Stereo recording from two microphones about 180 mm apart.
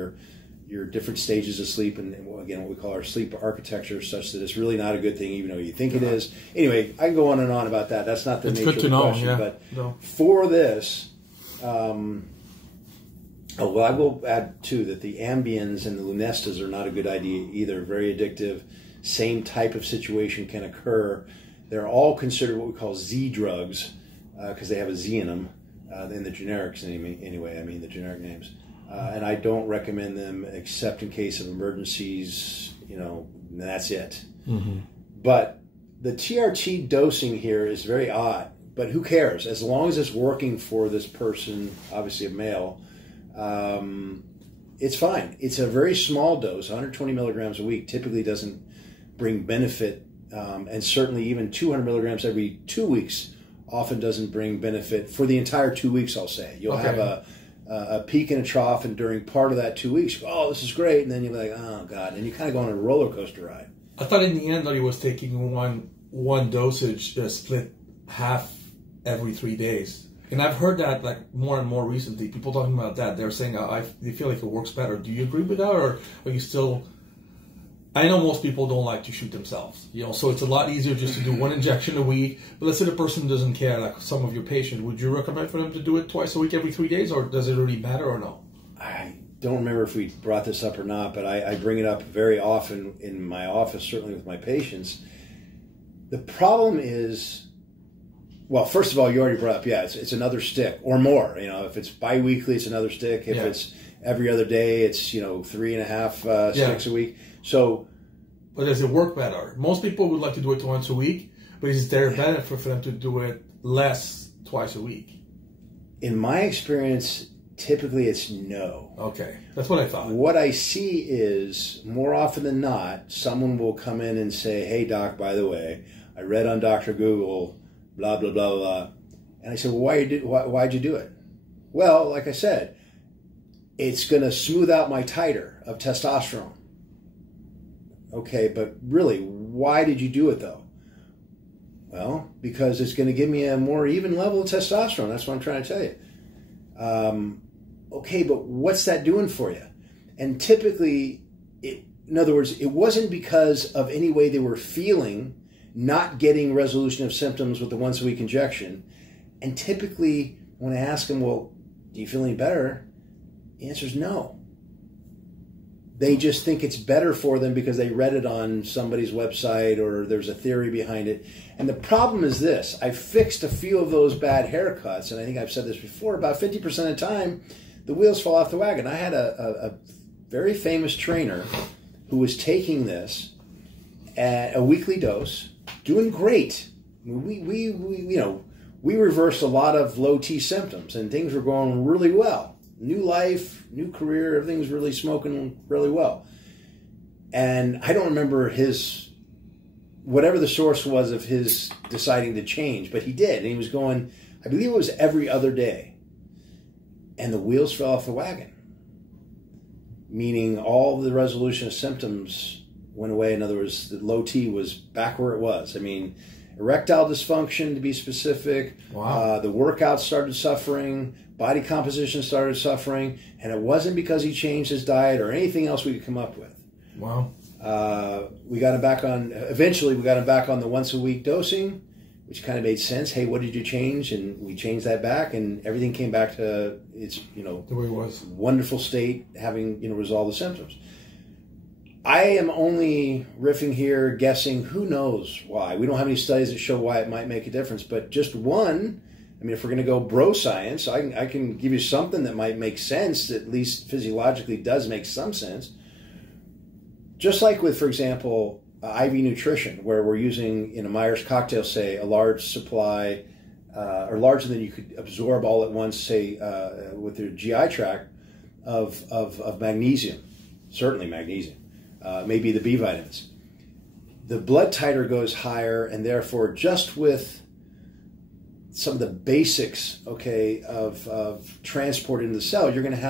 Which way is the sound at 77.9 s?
30° left (ahead or behind).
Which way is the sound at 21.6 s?
5° right (ahead or behind).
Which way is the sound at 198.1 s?
Centre (ahead or behind).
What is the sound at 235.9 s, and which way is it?
Speech, centre (ahead or behind).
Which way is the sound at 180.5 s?
Centre (ahead or behind).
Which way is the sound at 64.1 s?
30° left (ahead or behind).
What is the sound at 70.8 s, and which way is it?
Speech, 30° left (ahead or behind).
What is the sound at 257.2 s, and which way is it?
Speech, centre (ahead or behind).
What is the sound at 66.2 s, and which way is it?
Speech, 30° left (ahead or behind).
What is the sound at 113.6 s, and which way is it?
Speech, 25° left (ahead or behind).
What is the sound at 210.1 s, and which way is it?
Speech, centre (ahead or behind).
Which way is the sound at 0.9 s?
Centre (ahead or behind).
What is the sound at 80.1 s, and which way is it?
Speech, 30° left (ahead or behind).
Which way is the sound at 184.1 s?
Centre (ahead or behind).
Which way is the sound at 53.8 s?
Centre (ahead or behind).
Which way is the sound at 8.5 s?
25° left (ahead or behind).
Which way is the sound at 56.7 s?
25° left (ahead or behind).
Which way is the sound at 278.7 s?
Centre (ahead or behind).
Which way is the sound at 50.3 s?
5° right (ahead or behind).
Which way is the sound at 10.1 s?
5° right (ahead or behind).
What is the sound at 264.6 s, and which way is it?
Speech, centre (ahead or behind).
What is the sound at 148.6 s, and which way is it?
A man's voice, 5° right (ahead or behind).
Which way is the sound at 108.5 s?
25° left (ahead or behind).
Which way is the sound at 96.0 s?
5° right (ahead or behind).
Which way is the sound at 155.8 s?
5° right (ahead or behind).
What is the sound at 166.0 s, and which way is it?
Speech, centre (ahead or behind).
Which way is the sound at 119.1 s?
25° left (ahead or behind).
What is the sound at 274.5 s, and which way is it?
Speech, centre (ahead or behind).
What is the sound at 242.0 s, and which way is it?
Speech, centre (ahead or behind).